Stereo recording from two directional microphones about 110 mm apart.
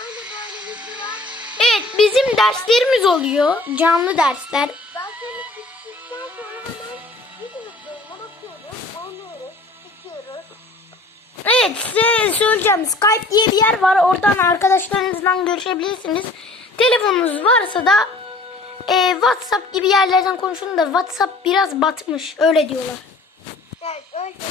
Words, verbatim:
Evet, bizim derslerimiz oluyor. Canlı dersler. Evet, size söyleyeceğim. Skype diye bir yer var. Oradan arkadaşlarınızla görüşebilirsiniz. Telefonunuz varsa da e, WhatsApp gibi yerlerden konuşun da WhatsApp biraz batmış. Öyle diyorlar. Evet, öyle.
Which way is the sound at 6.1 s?
15° right (ahead or behind).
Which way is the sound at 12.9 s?
30° left (ahead or behind).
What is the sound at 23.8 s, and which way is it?
A child's voice, 80° left.